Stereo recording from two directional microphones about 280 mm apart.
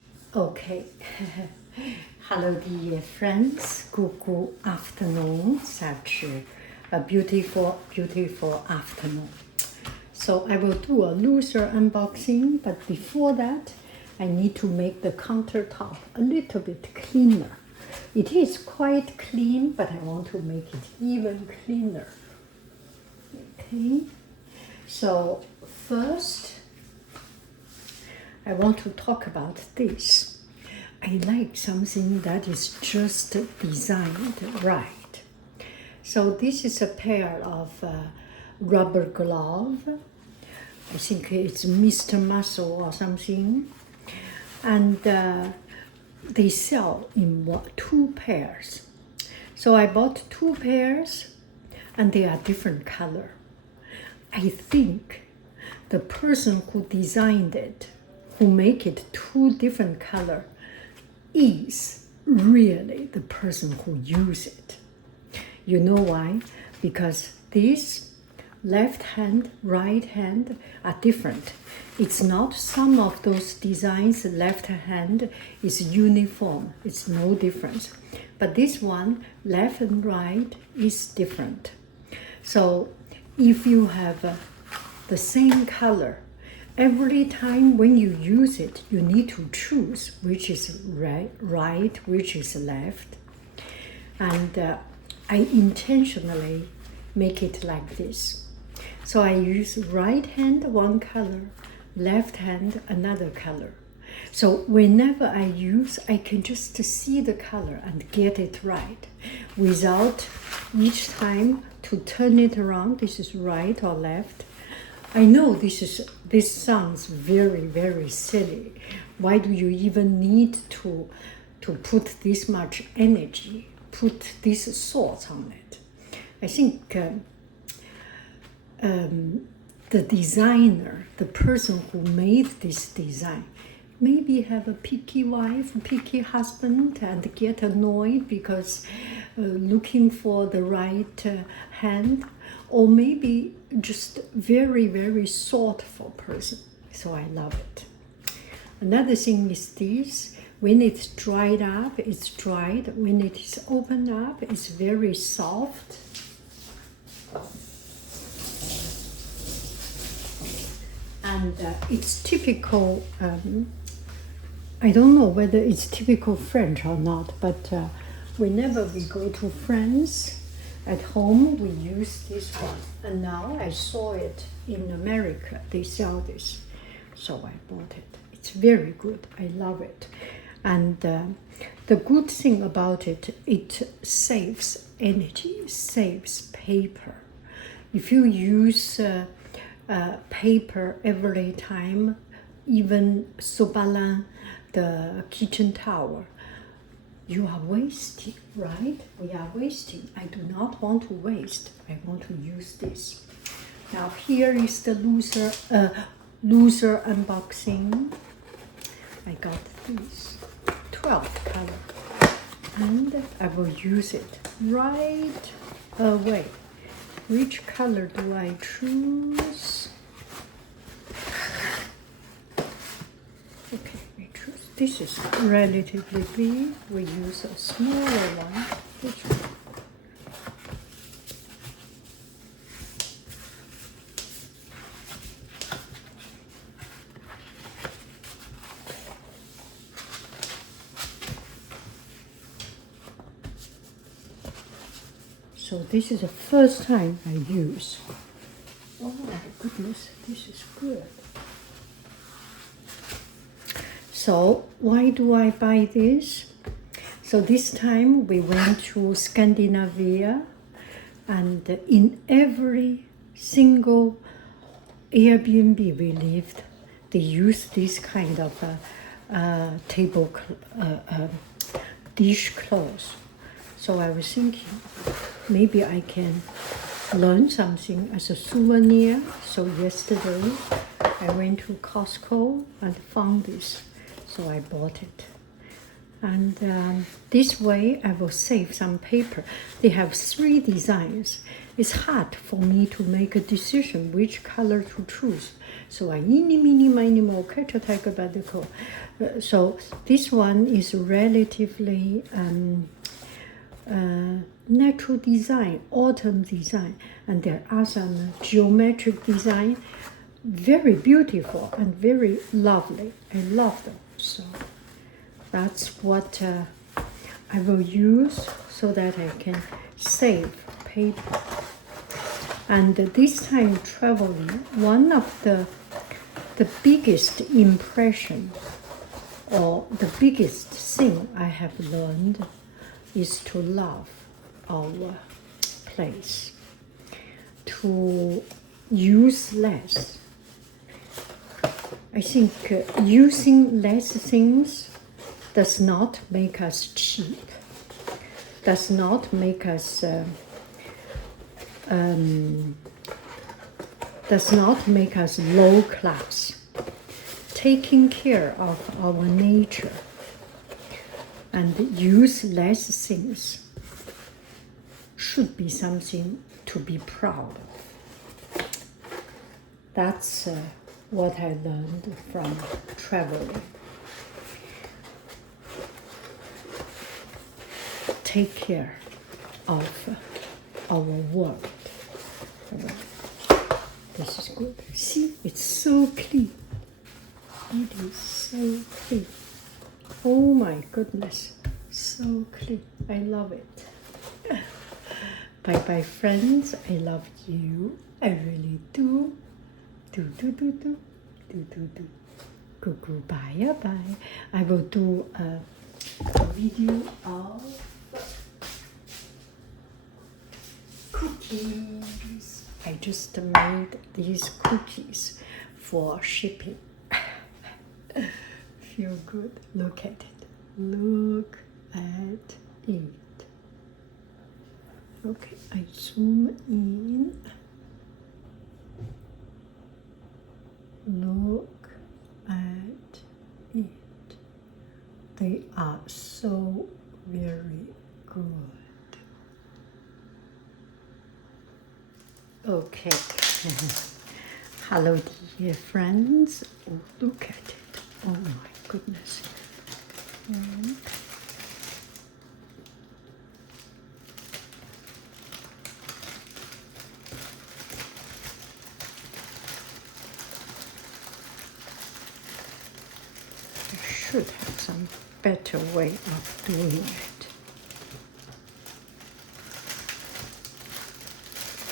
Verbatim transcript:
Okay. Hello dear friends, good, good afternoon, such a beautiful, beautiful afternoon. So I will do a looser unboxing, but before that, I need to make the countertop a little bit cleaner. It is quite clean, but I want to make it even cleaner. Okay, so first, I want to talk about this. I like something that is just designed right. So this is a pair of uh, rubber glove. I think it's Mister Muscle or something. And uh, they sell in what, two pairs. So I bought two pairs and they are different color. I think the person who designed it, who make it two different color, is really the person who use it. You know why? Because this left hand, right hand are different. It's not some of those designs, left hand is uniform. It's no difference. But this one, left and right, is different. So if you have uh, the same color, every time when you use it, you need to choose which is right, right which is left. And uh, I intentionally make it like this. So I use right hand one color, left hand another color. So whenever I use, I can just see the color and get it right without each time to turn it around. This is right or left. I know this is this sounds very, very silly. Why do you even need to, to put this much energy, put this thought on it? I think uh, um, the designer, the person who made this design, maybe have a picky wife, picky husband, and get annoyed because uh, looking for the right uh, hand, or maybe just very, very thoughtful person. So I love it. Another thing is this, when it's dried up, it's dried. When it is opened up, it's very soft. And uh, it's typical, um, I don't know whether it's typical French or not, but uh, whenever we go to France, at home, we use this one, and now I saw it in America. They sell this, so I bought it. It's very good. I love it. And uh, the good thing about it, it saves energy, saves paper. If you use uh, uh, paper every time, even Sobalin, the kitchen towel, you are wasting, right? We are wasting. I do not want to waste. I want to use this. Now here is the loser, uh, loser unboxing. I got this, twelve color. And I will use it right away. Which color do I choose? Okay. This is relatively big. We use a smaller one. Which one? So this is the first time I use. Oh my goodness, this is good. So why do I buy this? So this time we went to Scandinavia, and in every single Airbnb we lived, they use this kind of uh, uh, table uh, uh, dish cloth. So I was thinking, maybe I can learn something as a souvenir. So yesterday I went to Costco and found this, so I bought it. And um, this way I will save some paper. They have three designs. It's hard for me to make a decision which color to choose. So I eeny, meeny, miny, moe, catch a tiger by the collar. Uh, so this one is relatively um, uh, natural design, autumn design, and there are some geometric design, very beautiful and very lovely. I love them. So that's what uh, I will use so that I can save paper. And uh, this time traveling, one of the the biggest impression or the biggest thing I have learned is to love our place, to use less. I think uh, using less things does not make us cheap, does not make us, uh, um, does not make us low class. Taking care of our nature and use less things should be something to be proud of. That's uh, what I learned from traveling. Take care of our world. This is good. See, it's so clean. It is so clean. Oh my goodness, so clean. I love it. Bye bye, friends. I love you. I really do. Do do do do do do do. Go go bye bye. I will do a, a video of cookies. I just made these cookies for shipping. Feel good. Look at it. Look at it. Okay, I zoom in. Look at it. They are so very good. Okay. Hello, dear friends. Oh, look at it. Oh my goodness. And I should have some better way of doing it.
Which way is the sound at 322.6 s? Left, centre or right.
Right.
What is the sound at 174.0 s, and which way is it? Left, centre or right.
Speech, centre.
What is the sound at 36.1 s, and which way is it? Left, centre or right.
Speech, right.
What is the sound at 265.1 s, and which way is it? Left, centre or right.
Speech, right.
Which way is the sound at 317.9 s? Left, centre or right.
Right.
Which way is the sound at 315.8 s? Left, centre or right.
Right.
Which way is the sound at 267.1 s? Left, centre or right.
Right.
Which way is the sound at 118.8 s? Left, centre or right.
Right.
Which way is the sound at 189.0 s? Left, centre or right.
Right.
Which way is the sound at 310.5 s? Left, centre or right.
Right.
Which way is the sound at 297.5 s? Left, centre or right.
Right.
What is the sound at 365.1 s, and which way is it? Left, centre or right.
Speech, right.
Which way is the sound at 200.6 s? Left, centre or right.
Right.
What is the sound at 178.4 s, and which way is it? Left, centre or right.
Speech, right.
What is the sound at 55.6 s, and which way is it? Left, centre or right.
Speech, right.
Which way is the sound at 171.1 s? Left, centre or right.
Right.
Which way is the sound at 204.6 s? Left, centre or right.
Right.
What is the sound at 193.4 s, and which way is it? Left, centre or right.
A woman's voice, right.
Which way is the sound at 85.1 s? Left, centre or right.
Right.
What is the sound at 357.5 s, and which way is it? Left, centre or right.
Speech, right.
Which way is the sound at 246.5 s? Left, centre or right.
Right.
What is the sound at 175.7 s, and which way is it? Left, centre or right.
Speech, right.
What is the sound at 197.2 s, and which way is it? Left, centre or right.
A woman's voice, right.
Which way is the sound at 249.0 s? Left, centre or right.
Centre.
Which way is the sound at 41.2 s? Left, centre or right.
Right.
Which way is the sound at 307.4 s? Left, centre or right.
Right.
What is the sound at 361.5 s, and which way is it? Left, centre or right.
Speech, right.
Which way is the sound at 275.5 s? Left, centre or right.
Right.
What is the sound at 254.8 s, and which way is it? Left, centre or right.
Speech, right.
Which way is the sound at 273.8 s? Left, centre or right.
Right.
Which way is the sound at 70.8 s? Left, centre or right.
Right.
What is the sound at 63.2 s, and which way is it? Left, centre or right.
Speech, right.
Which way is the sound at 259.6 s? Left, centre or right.
Right.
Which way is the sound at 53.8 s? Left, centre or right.
Right.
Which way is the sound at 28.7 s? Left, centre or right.
Right.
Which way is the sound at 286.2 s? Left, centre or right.
Right.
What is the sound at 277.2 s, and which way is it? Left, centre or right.
Speech, right.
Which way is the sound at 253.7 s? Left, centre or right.
Right.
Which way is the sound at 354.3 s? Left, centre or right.
Right.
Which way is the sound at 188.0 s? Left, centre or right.
Right.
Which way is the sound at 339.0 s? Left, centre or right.
Right.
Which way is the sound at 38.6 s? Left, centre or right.
Right.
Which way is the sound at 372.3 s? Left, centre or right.
Right.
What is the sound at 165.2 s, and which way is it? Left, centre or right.
Speech, right.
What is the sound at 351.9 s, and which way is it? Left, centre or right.
Speech, right.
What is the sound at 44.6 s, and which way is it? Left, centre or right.
Speech, right.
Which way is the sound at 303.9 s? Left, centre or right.
Right.